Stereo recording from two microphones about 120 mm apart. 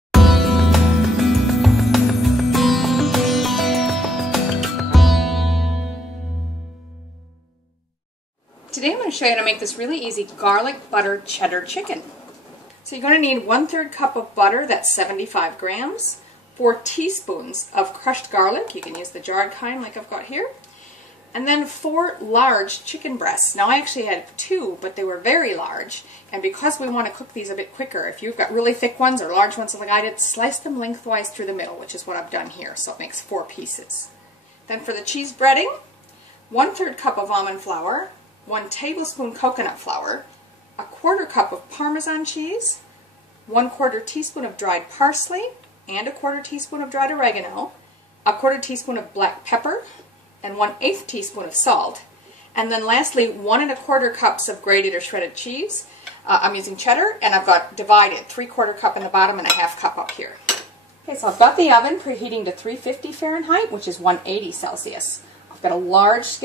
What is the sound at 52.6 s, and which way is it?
Speech, 90° left.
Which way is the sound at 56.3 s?
70° left (ahead or behind).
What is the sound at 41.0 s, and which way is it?
A woman's voice, 80° left.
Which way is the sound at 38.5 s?
70° left (ahead or behind).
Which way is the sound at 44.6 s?
80° left.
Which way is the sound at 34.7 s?
75° left (ahead or behind).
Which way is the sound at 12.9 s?
65° left (ahead or behind).